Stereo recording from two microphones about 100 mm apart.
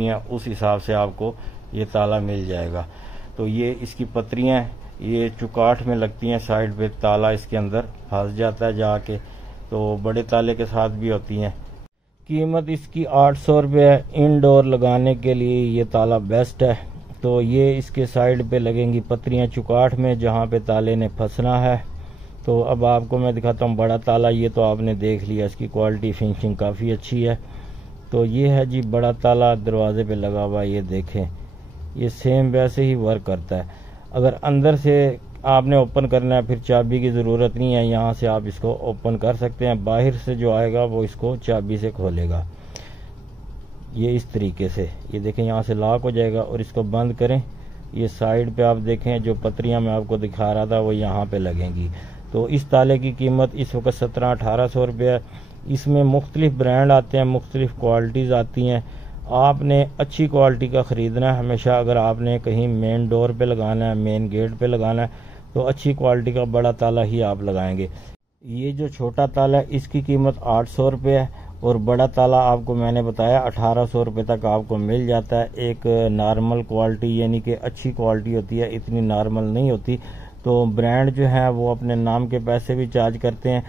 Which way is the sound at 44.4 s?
20° right (ahead or behind).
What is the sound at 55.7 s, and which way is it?
Speech, 10° right (ahead or behind).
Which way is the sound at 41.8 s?
20° right (ahead or behind).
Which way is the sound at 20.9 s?
15° right (ahead or behind).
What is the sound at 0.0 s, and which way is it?
Speech, 15° right (ahead or behind).